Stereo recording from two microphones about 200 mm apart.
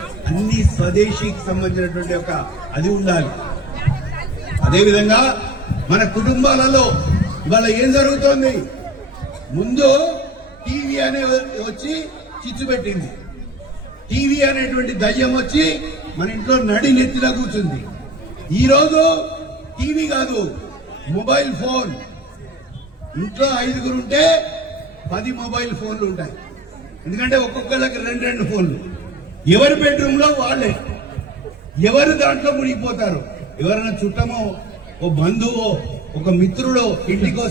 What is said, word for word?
అన్ని స్వదేశీకి సంబంధించినటువంటి ఒక అది ఉండాలి. అదేవిధంగా మన కుటుంబాలలో ఇవాళ ఏం జరుగుతోంది, ముందు టీవీ అనే వచ్చి చిచ్చు పెట్టింది, టీవీ అనేటువంటి దయ్యం వచ్చి మన ఇంట్లో నడి నెత్తిలా కూర్చుంది. ఈ రోజు టీవీ కాదు, మొబైల్ ఫోన్. ఇంట్లో ఐదుగురు ఉంటే పది మొబైల్ ఫోన్లు ఉంటాయి, ఎందుకంటే ఒక్కొక్కళ్ళకి రెండు రెండు ఫోన్లు. ఎవరి బెడ్రూమ్ లో వాళ్ళే, ఎవరు దాంట్లో మునిగిపోతారు. ఎవరైనా చుట్టమో, ఓ బంధువో, ఒక మిత్రుడో ఇంటికి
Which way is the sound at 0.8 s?
50° left (ahead or behind).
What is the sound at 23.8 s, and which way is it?
A man's voice, 50° left (ahead or behind).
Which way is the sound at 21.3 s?
50° left (ahead or behind).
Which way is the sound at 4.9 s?
50° left (ahead or behind).